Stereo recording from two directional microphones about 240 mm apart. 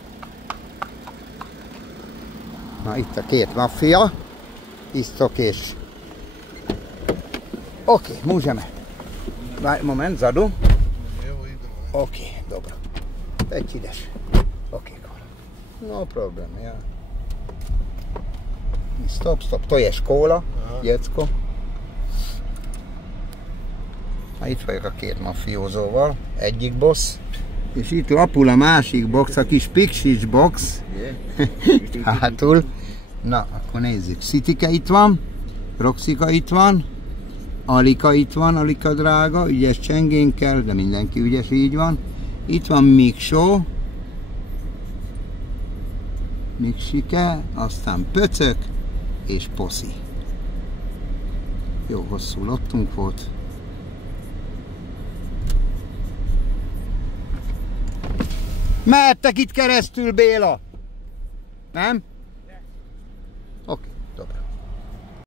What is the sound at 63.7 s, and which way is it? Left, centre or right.
Speech, centre.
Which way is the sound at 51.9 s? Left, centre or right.
Left.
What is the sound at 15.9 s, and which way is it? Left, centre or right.
Speech, centre.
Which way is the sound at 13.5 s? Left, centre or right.
Centre.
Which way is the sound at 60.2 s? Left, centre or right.
Left.